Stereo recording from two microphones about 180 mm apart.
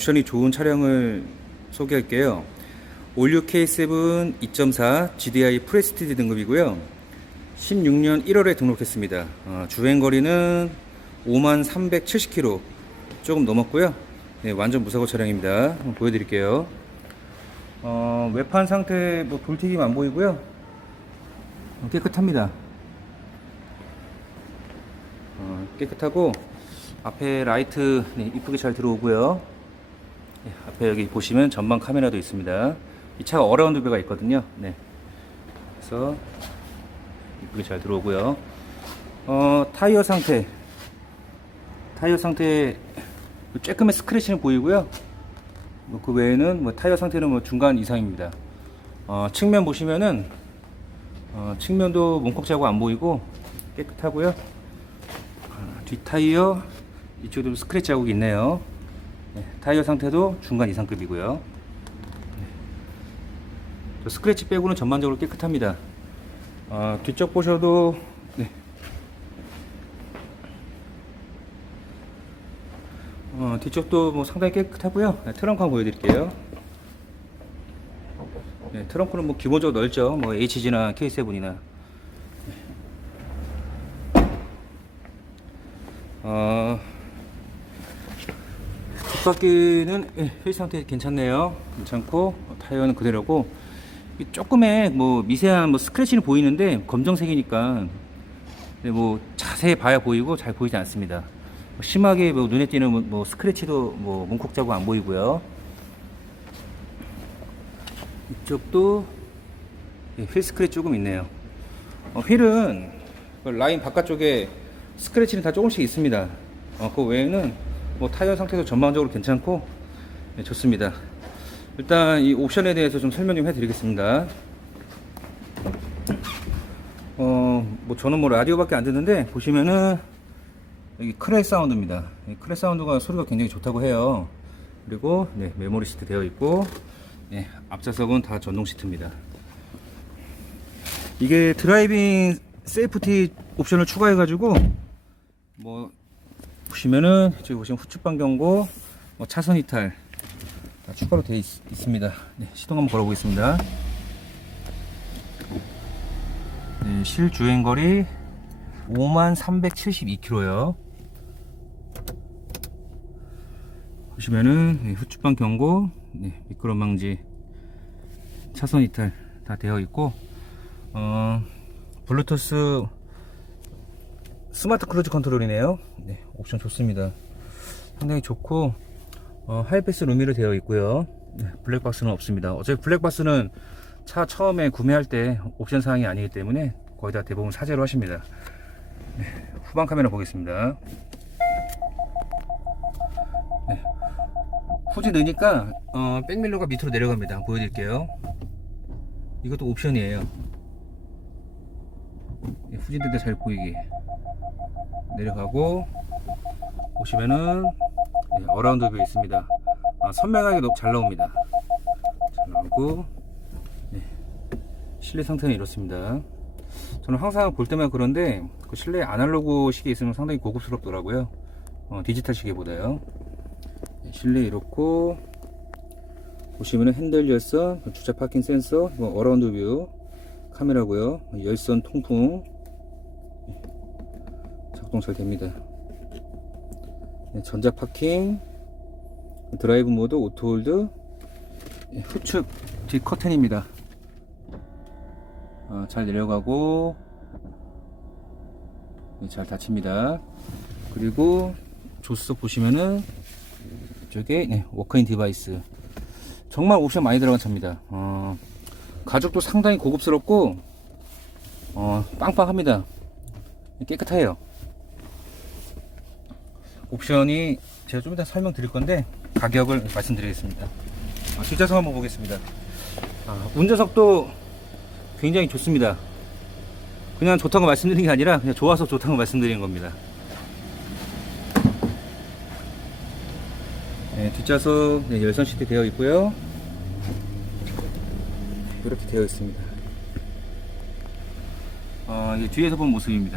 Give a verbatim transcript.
컨디션이 좋은 차량을 소개할게요. 올류 케이 세븐 이 점 사 지디아이 프레스티지 등급이고요. 십육 년 일월에 등록했습니다. 어, 주행거리는 오만 삼백칠십 킬로미터 조금 넘었고요. 네, 완전 무사고 차량입니다. 한번 보여드릴게요. 어, 외판 상태 뭐 돌튀김 안 보이고요. 어, 깨끗합니다. 어, 깨끗하고 앞에 라이트 네, 이쁘게 잘 들어오고요. 네, 앞에 여기 보시면 전방 카메라도 있습니다. 이 차가 어라운드 뷰가 있거든요. 네, 그래서 이쁘게 잘 들어오고요. 어, 타이어 상태 타이어 상태 쬐끔의 스크래치는 보이고요. 뭐 그 외에는 뭐 타이어 상태는 뭐 중간 이상입니다. 어, 측면 보시면은 어, 측면도 몸콕 자국 안 보이고 깨끗하고요. 어, 뒷 타이어 이쪽도 스크래치 자국이 있네요. 네, 타이어 상태도 중간 이상급이고요. 네. 스크래치 빼고는 전반적으로 깨끗합니다. 어, 뒤쪽 보셔도 네. 어, 뒤쪽도 뭐 상당히 깨끗하고요. 네, 트렁크 한번 보여드릴게요. 네, 트렁크는 뭐 기본적으로 넓죠. 뭐 에이치지나 케이 세븐이나. 네. 어, 뒷바퀴는 네, 휠 상태 괜찮네요. 괜찮고 타이어는 그대로고 조금의 뭐 미세한 뭐 스크래치는 보이는데 검정색이니까 네, 뭐 자세히 봐야 보이고 잘 보이지 않습니다. 심하게 뭐 눈에 띄는 뭐, 뭐 스크래치도 뭐 문콕 자국 안 보이고요. 이쪽도 네, 휠 스크래치 조금 있네요. 어, 휠은 라인 바깥쪽에 스크래치는 다 조금씩 있습니다. 어, 그 외에는 뭐 타이어 상태도 전반적으로 괜찮고 네, 좋습니다. 일단 이 옵션에 대해서 좀 설명 좀 해드리겠습니다. 어, 뭐 저는 뭐 라디오밖에 안 듣는데 보시면은 여기 크레 사운드입니다. 크레 사운드가 소리가 굉장히 좋다고 해요. 그리고 네, 메모리 시트 되어 있고 네, 앞좌석은 다 전동 시트입니다. 이게 드라이빙 세이프티 옵션을 추가해 가지고 뭐 보시면은 저기 보시면 후측방 경고, 뭐 차선 이탈 다 추가로 되어 있, 있습니다. 네, 시동 한번 걸어보겠습니다. 네, 실주행거리 오만 삼백칠십이 킬로미터요. 보시면은 네, 후측방 경고, 네, 미끄럼 방지, 차선 이탈 다 되어 있고, 어, 블루투스 스마트 크루즈 컨트롤이네요. 네, 옵션 좋습니다. 상당히 좋고, 어, 하이패스 루미로 되어 있고요. 네, 블랙박스는 없습니다. 어차피 블랙박스는 차 처음에 구매할 때 옵션 사항이 아니기 때문에 거의 다 대부분 사제로 하십니다. 네, 후방 카메라 보겠습니다. 네, 후지 넣으니까 어, 백밀러가 밑으로 내려갑니다. 보여드릴게요. 이것도 옵션이에요. 네, 후지 넣을 때 잘 보이게 내려가고, 보시면은 네, 어라운드 뷰 있습니다. 아, 선명하게 잘 나옵니다. 잘 나오고, 네, 실내 상태는 이렇습니다. 저는 항상 볼 때마다 그런데 그 실내 아날로그 시계 있으면 상당히 고급스럽더라고요. 어, 디지털 시계보다요. 네, 실내 이렇고, 보시면은 핸들 열선, 주차 파킹 센서, 뭐 어라운드 뷰 카메라고요. 열선 통풍 작동 잘 됩니다. 네, 전자 파킹, 드라이브 모드, 오토 홀드, 네, 후측 뒷 커튼입니다. 어, 잘 내려가고 네, 잘 닫힙니다. 그리고 조수석 보시면은 이쪽에 네, 워크인 디바이스, 정말 옵션 많이 들어간 차입니다. 어, 가죽도 상당히 고급스럽고 어, 빵빵합니다. 깨끗해요. 옵션이 제가 좀 이따 설명드릴 건데 가격을 말씀드리겠습니다. 아, 뒷좌석 한번 보겠습니다. 아, 운전석도 굉장히 좋습니다. 그냥 좋다고 말씀드리는 게 아니라 그냥 좋아서 좋다고 말씀드리는 겁니다. 네, 뒷좌석 네, 열선 시트 되어 있고요. 이렇게 되어 있습니다. 어, 이게 뒤에서 본 모습입니다.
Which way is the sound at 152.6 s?
20° right (ahead or behind).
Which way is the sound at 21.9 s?
15° right (ahead or behind).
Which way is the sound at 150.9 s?
25° right (ahead or behind).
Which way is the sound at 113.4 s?
Centre (ahead or behind).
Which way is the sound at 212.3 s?
10° left (ahead or behind).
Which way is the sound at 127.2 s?
15° left (ahead or behind).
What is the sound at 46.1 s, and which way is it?
Speech, 15° left (ahead or behind).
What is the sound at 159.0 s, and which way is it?
Speech, 20° right (ahead or behind).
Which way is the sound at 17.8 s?
5° right (ahead or behind).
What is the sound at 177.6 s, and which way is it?
Speech, 15° left (ahead or behind).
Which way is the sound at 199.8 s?
Centre (ahead or behind).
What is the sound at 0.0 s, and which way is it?
A man's voice, centre (ahead or behind).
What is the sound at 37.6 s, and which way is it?
Speech, 5° right (ahead or behind).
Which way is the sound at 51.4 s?
10° right (ahead or behind).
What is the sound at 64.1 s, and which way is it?
Speech, centre (ahead or behind).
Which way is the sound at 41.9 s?
10° left (ahead or behind).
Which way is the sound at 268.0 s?
20° left (ahead or behind).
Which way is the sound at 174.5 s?
15° left (ahead or behind).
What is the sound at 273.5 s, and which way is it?
Speech, 10° right (ahead or behind).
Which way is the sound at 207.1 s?
10° left (ahead or behind).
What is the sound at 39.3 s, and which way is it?
Speech, 10° left (ahead or behind).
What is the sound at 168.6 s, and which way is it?
Speech, 5° left (ahead or behind).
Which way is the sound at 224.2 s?
20° left (ahead or behind).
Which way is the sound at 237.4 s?
20° left (ahead or behind).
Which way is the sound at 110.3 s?
Centre (ahead or behind).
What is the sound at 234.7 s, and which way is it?
Speech, 20° left (ahead or behind).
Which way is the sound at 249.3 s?
25° right (ahead or behind).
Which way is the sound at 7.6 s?
10° left (ahead or behind).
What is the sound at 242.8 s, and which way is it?
Speech, 10° right (ahead or behind).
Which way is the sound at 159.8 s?
5° right (ahead or behind).